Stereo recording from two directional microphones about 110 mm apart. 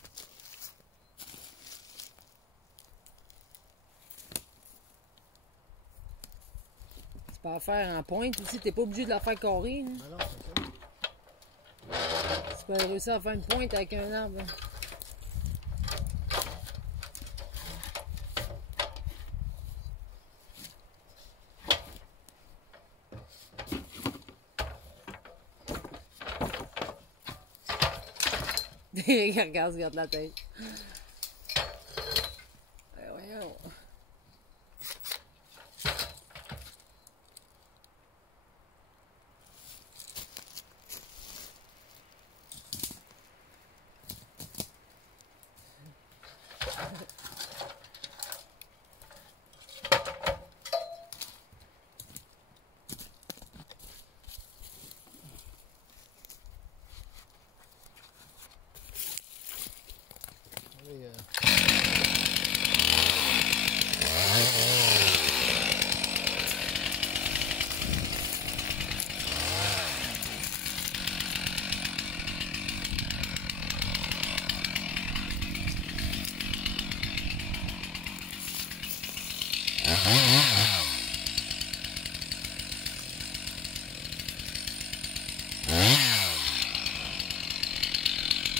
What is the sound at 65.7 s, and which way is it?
Chainsaw, 20° right (ahead or behind).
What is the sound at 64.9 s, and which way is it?
Chainsaw, 15° right (ahead or behind).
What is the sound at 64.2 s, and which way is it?
Chainsaw, 40° right (ahead or behind).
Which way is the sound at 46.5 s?
20° right (ahead or behind).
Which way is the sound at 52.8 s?
30° left (ahead or behind).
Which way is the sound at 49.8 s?
30° right (ahead or behind).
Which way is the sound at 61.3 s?
5° left (ahead or behind).